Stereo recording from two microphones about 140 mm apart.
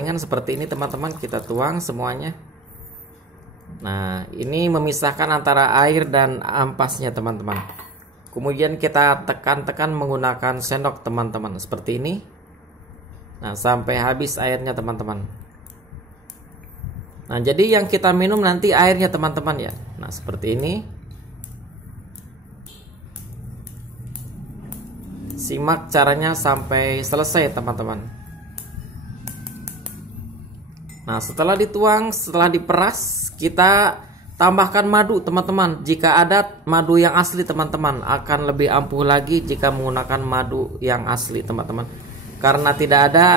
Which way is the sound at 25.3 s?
20° right (ahead or behind).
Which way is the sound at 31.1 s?
20° right (ahead or behind).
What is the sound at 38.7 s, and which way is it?
A woman's voice, 40° right (ahead or behind).